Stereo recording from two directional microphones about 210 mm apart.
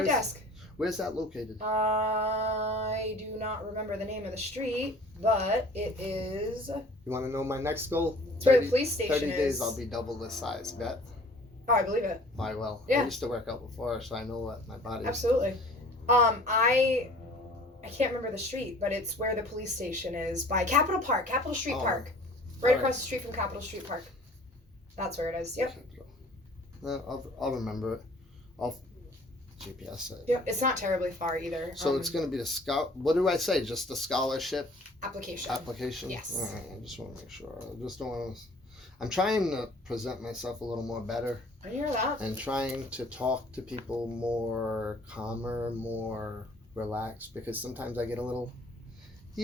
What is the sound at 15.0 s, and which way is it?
Female singing, 35° right (ahead or behind).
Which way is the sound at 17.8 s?
30° right (ahead or behind).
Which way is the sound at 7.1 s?
10° right (ahead or behind).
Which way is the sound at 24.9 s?
30° right (ahead or behind).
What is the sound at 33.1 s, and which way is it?
Speech, centre (ahead or behind).